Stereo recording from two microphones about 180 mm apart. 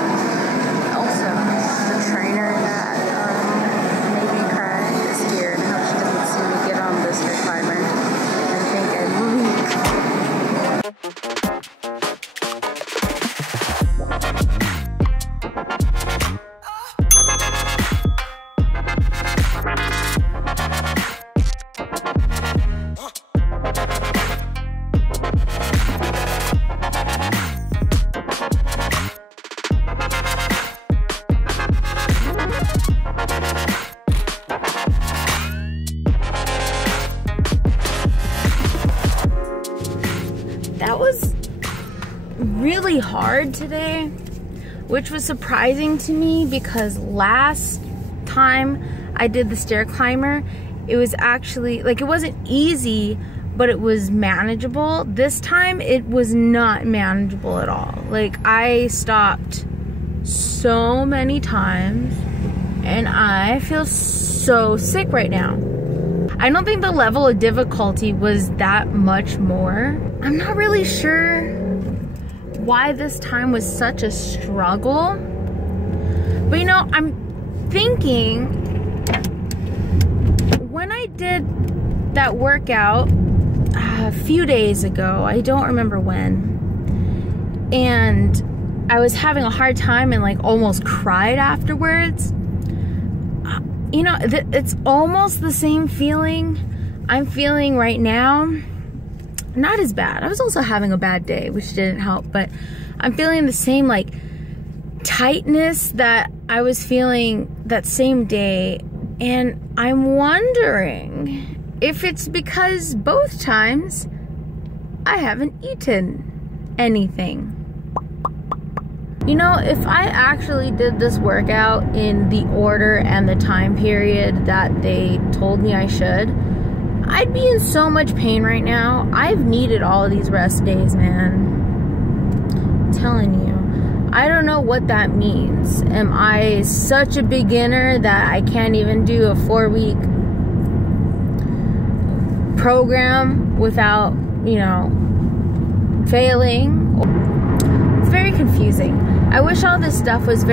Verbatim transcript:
Also, the trainer that um, made me cry is here, and how she doesn't see me get on this recliner and think I'm weak. That was really hard today, which was surprising to me because last time I did the stair climber, it was actually, like, it wasn't easy, but it was manageable. This time it was not manageable at all. Like, I stopped so many times and I feel so sick right now. I don't think the level of difficulty was that much more. I'm not really sure why this time was such a struggle. But you know, I'm thinking when I did that workout uh, a few days ago, I don't remember when, and I was having a hard time and like almost cried afterwards. You know, th it's almost the same feeling I'm feeling right now. Not as bad. I was also having a bad day, which didn't help, but I'm feeling the same like tightness that I was feeling that same day. And I'm wondering if it's because both times I haven't eaten anything. You know, if I actually did this workout in the order and the time period that they told me I should, I'd be in so much pain right now. I've needed all of these rest days, man. I'm telling you. I don't know what that means. Am I such a beginner that I can't even do a four-week program without, you know, failing? It's very confusing. I wish all this stuff was very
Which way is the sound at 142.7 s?
90° left.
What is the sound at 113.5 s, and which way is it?
Speech, 70° left (ahead or behind).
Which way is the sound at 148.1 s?
5° left (ahead or behind).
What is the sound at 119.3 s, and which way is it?
A woman's voice, 85° left.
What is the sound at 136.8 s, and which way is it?
Speech, 80° left.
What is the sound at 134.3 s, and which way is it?
Speech, 90° left.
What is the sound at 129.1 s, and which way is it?
Speech, 90° left.